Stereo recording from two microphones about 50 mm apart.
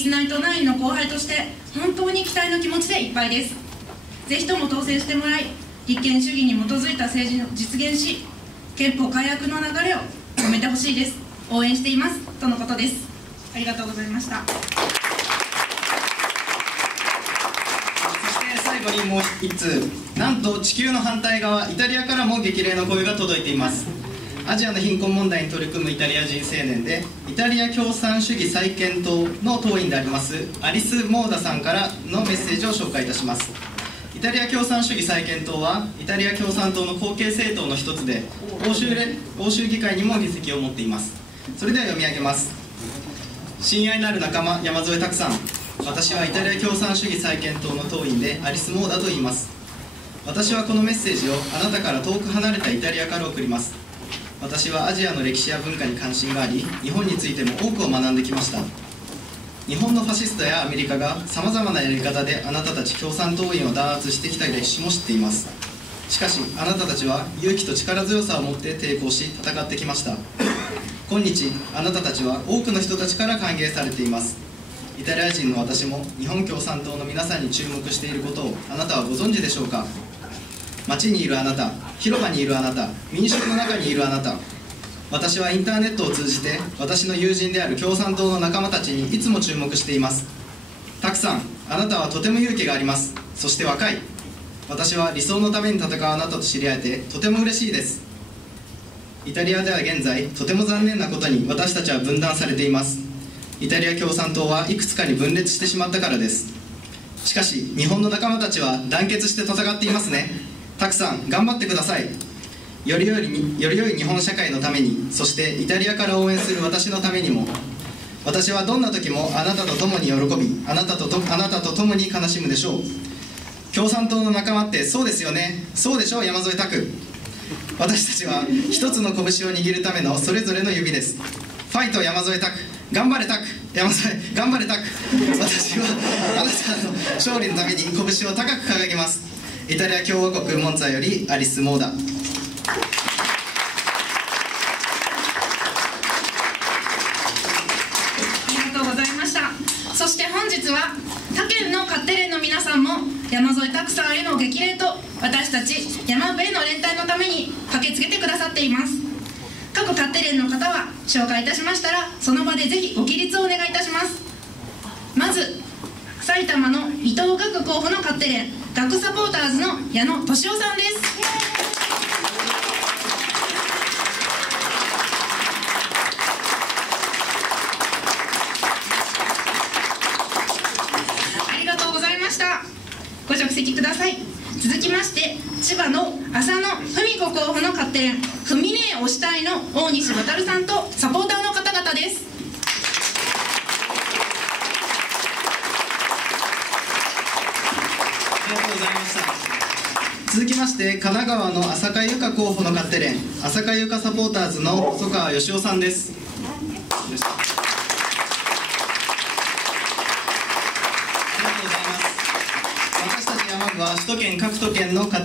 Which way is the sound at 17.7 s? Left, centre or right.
Centre.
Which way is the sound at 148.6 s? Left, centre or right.
Centre.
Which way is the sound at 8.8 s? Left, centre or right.
Centre.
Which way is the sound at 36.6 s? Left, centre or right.
Centre.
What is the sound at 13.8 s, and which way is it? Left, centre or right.
A man's voice, centre.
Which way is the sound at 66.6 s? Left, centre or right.
Centre.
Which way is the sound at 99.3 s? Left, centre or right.
Centre.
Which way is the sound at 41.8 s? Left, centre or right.
Centre.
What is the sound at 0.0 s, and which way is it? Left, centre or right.
A man's voice, centre.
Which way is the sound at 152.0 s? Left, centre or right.
Centre.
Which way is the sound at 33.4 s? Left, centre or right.
Centre.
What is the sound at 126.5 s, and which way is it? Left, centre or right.
Speech, centre.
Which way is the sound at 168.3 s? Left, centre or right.
Centre.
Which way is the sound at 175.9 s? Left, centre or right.
Centre.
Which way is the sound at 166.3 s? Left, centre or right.
Centre.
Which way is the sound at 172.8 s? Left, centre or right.
Centre.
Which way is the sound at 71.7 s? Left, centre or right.
Centre.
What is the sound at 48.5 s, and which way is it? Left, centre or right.
Speech, centre.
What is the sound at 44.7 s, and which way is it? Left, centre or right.
Speech, centre.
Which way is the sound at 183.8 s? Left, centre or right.
Centre.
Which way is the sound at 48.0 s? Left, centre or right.
Centre.